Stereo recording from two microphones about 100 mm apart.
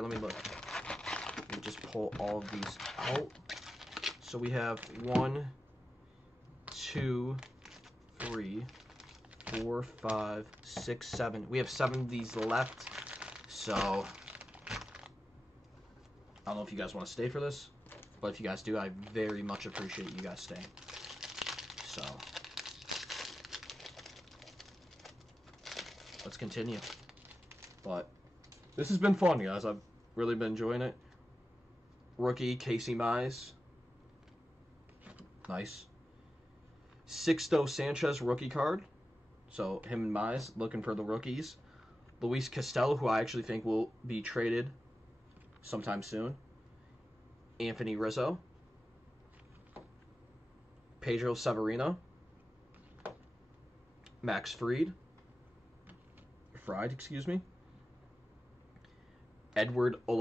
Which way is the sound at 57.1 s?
Centre (ahead or behind).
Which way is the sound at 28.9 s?
Centre (ahead or behind).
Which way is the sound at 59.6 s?
Centre (ahead or behind).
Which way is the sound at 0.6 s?
5° left (ahead or behind).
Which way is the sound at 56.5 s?
20° right (ahead or behind).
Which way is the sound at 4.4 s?
5° right (ahead or behind).